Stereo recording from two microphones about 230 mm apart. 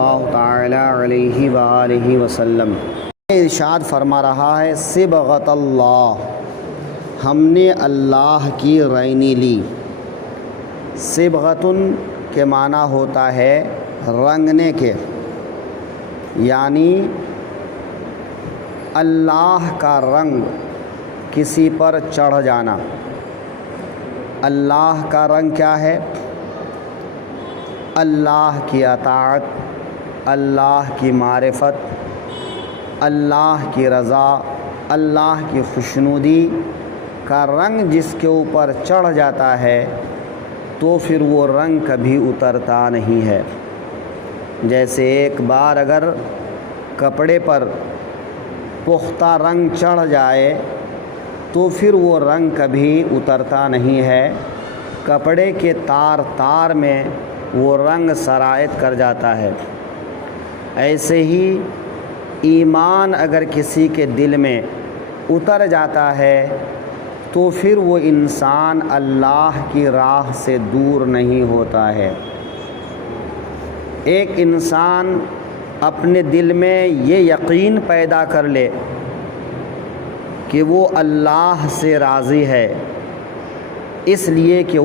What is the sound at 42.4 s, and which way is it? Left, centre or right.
Speech, left.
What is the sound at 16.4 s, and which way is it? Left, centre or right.
Speech, left.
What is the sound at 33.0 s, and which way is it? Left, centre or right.
Speech, left.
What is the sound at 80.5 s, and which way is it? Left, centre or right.
Speech, left.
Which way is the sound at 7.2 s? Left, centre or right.
Left.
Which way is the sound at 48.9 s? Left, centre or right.
Left.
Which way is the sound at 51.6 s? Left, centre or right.
Left.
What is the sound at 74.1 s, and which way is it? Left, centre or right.
Speech, left.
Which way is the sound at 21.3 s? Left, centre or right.
Left.